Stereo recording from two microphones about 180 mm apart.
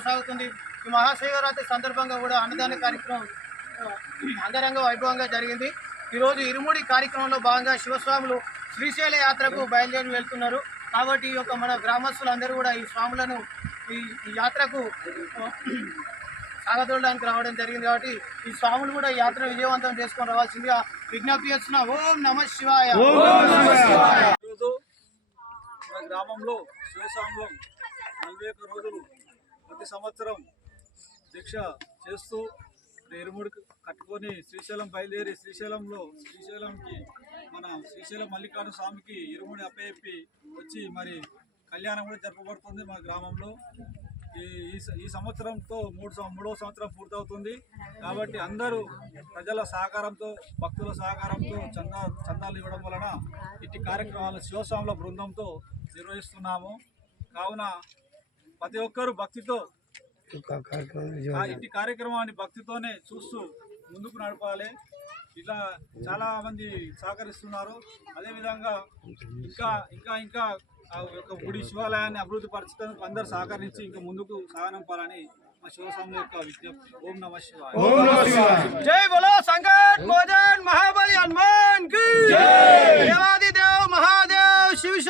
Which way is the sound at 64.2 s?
10° left (ahead or behind).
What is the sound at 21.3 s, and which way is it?
A man's voice, 30° left (ahead or behind).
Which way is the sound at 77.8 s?
65° left (ahead or behind).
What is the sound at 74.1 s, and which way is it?
Speech, 30° right (ahead or behind).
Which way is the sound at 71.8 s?
5° right (ahead or behind).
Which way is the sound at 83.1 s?
5° left (ahead or behind).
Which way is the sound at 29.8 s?
Centre (ahead or behind).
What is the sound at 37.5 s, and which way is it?
A man's voice, 45° left (ahead or behind).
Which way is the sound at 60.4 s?
75° left (ahead or behind).